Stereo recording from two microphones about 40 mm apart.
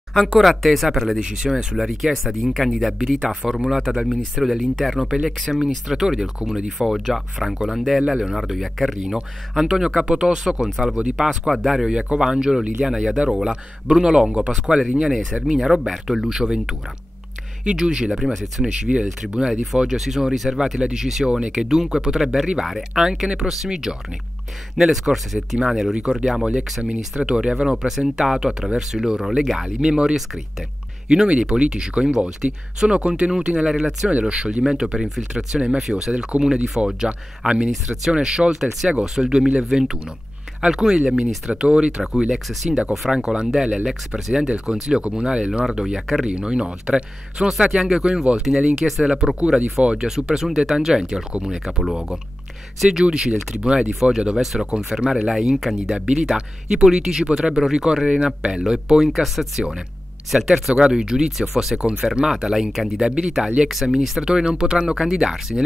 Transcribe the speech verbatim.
Ancora attesa per la decisione sulla richiesta di incandidabilità formulata dal Ministero dell'Interno per gli ex amministratori del Comune di Foggia, Franco Landella, Leonardo Iaccarrino, Antonio Capotosto, Consalvo Di Pasqua, Dario Iacovangelo, Liliana Iadarola, Bruno Longo, Pasquale Rignanese, Erminia Roberto e Lucio Ventura. I giudici della prima sezione civile del Tribunale di Foggia si sono riservati la decisione, che dunque potrebbe arrivare anche nei prossimi giorni. Nelle scorse settimane, lo ricordiamo, gli ex amministratori avevano presentato attraverso i loro legali memorie scritte. I nomi dei politici coinvolti sono contenuti nella relazione dello scioglimento per infiltrazione mafiosa del Comune di Foggia, amministrazione sciolta il sei agosto del duemilaventuno. Alcuni degli amministratori, tra cui l'ex sindaco Franco Landella e l'ex presidente del Consiglio Comunale Leonardo Iaccarrino, inoltre, sono stati anche coinvolti nelle inchieste della Procura di Foggia su presunte tangenti al comune capoluogo. Se i giudici del Tribunale di Foggia dovessero confermare la incandidabilità, i politici potrebbero ricorrere in appello e poi in Cassazione. Se al terzo grado di giudizio fosse confermata la incandidabilità, gli ex amministratori non potranno candidarsi nelle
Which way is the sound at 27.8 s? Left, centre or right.
Centre.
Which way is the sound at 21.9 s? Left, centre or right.
Centre.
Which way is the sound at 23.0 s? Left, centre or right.
Centre.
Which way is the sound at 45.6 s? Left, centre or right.
Centre.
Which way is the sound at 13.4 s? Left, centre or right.
Centre.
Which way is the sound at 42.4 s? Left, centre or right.
Centre.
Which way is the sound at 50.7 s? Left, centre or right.
Centre.